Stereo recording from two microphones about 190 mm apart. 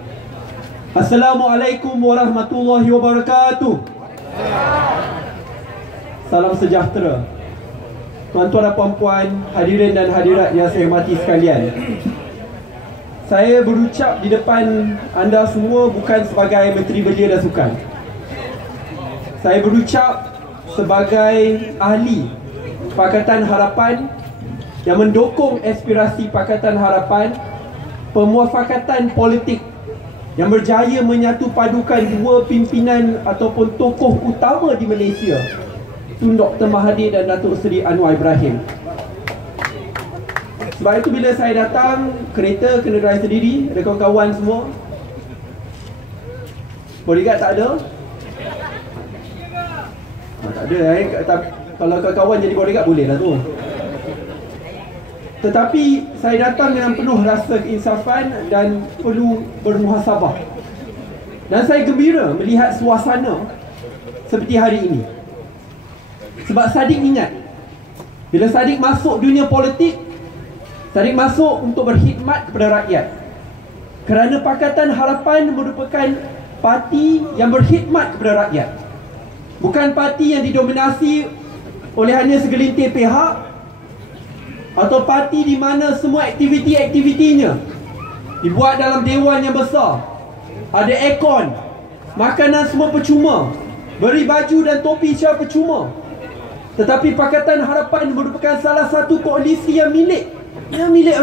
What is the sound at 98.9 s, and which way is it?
A man's voice, 40° left (ahead or behind).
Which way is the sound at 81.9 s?
40° left (ahead or behind).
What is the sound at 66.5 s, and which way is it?
Speech, 40° left (ahead or behind).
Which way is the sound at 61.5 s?
40° left (ahead or behind).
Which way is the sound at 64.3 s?
40° left (ahead or behind).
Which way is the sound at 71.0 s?
40° left (ahead or behind).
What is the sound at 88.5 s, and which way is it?
A man's voice, 40° left (ahead or behind).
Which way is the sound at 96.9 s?
40° left (ahead or behind).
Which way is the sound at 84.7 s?
40° left (ahead or behind).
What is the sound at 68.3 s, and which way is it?
Speech, 40° left (ahead or behind).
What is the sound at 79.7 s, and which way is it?
Speech, 40° left (ahead or behind).